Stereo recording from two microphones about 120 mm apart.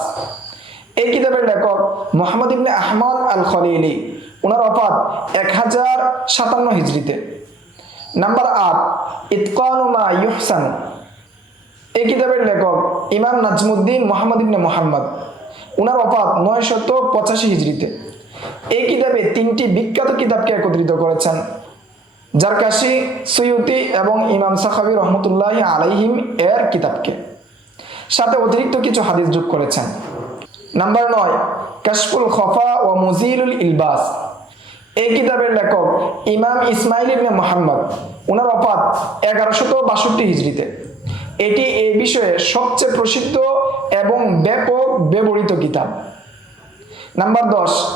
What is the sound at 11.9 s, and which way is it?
Speech, 50° right (ahead or behind).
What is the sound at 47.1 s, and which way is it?
A man's voice, 45° right (ahead or behind).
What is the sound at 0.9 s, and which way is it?
Speech, 45° right (ahead or behind).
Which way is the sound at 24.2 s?
45° right (ahead or behind).